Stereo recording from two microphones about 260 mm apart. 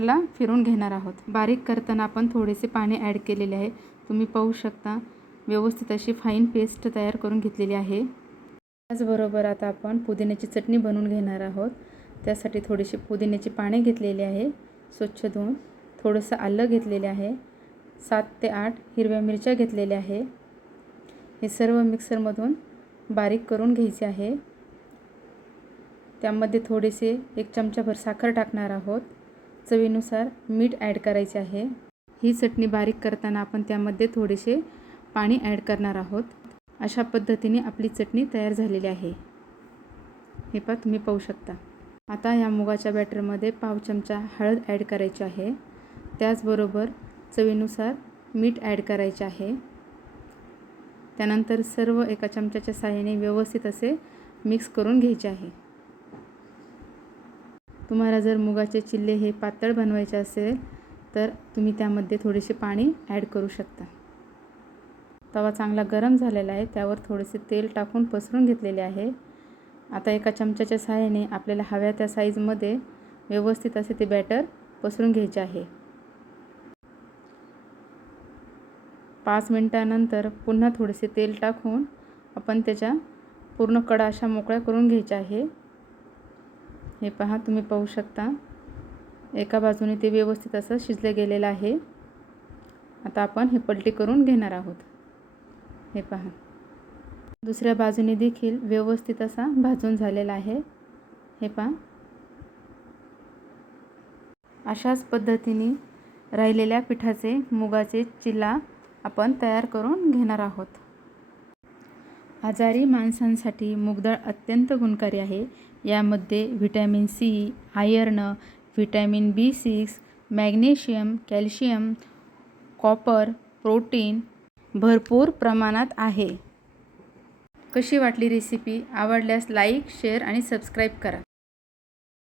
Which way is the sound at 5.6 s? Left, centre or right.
Centre.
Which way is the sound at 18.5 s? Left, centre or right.
Centre.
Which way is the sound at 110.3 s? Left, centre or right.
Centre.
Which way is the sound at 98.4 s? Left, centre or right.
Centre.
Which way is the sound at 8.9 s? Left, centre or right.
Centre.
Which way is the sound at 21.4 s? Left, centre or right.
Centre.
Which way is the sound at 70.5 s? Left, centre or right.
Left.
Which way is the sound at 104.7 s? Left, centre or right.
Centre.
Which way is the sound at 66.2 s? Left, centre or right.
Centre.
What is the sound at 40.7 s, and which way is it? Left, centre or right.
A woman's voice, centre.